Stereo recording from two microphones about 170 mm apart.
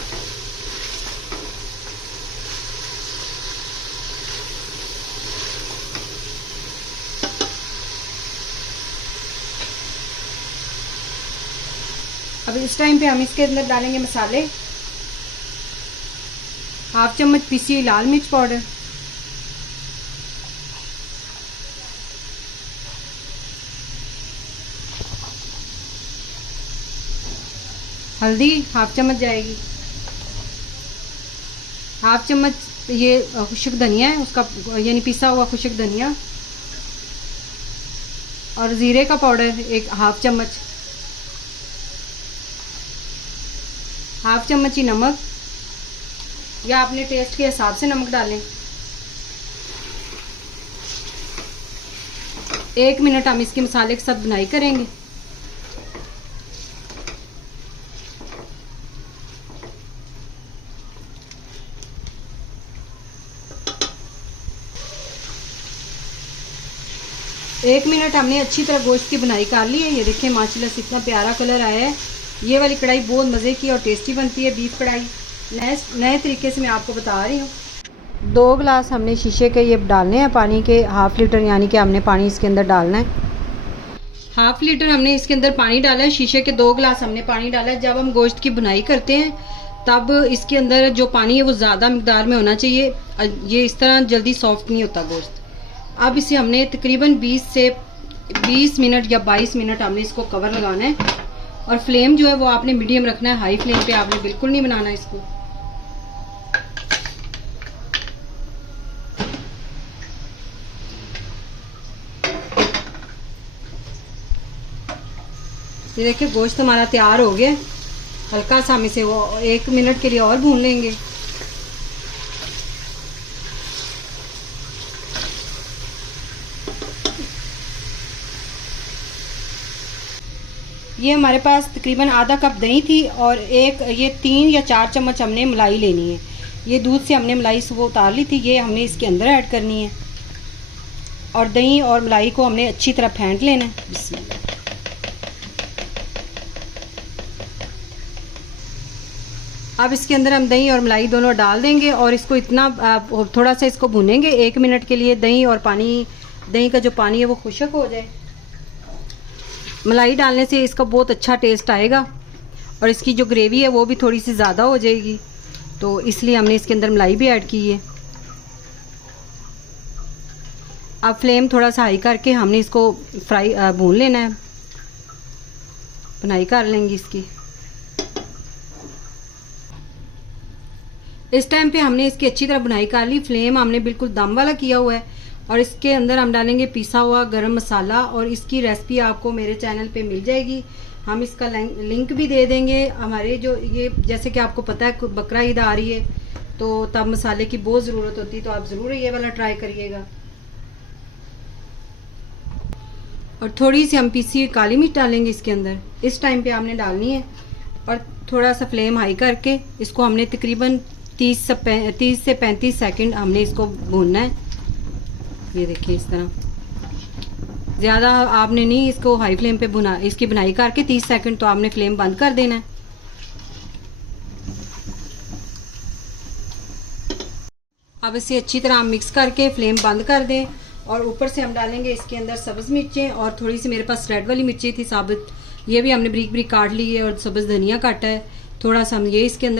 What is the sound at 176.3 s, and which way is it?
Speech, 90° left.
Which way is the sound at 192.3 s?
80° left.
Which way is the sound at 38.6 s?
55° left (ahead or behind).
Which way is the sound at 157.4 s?
80° left.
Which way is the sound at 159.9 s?
90° left.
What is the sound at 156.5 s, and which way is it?
Speech, 55° left (ahead or behind).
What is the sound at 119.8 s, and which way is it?
Speech, 55° left (ahead or behind).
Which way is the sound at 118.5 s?
60° left (ahead or behind).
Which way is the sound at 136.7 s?
45° left (ahead or behind).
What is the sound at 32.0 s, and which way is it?
A woman's voice, 55° left (ahead or behind).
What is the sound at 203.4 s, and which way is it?
A woman's voice, 80° left.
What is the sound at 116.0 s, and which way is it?
Speech, 55° left (ahead or behind).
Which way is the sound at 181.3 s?
75° left (ahead or behind).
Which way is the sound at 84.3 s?
70° left (ahead or behind).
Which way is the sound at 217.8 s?
80° left.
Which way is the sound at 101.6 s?
55° left (ahead or behind).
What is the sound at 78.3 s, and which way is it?
A woman's voice, 25° left (ahead or behind).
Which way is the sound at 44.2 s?
55° left (ahead or behind).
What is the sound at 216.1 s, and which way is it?
Speech, 80° left.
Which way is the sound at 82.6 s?
Centre (ahead or behind).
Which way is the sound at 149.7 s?
60° left (ahead or behind).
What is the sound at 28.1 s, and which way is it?
A woman's voice, 55° left (ahead or behind).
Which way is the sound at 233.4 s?
75° left (ahead or behind).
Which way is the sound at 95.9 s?
65° left (ahead or behind).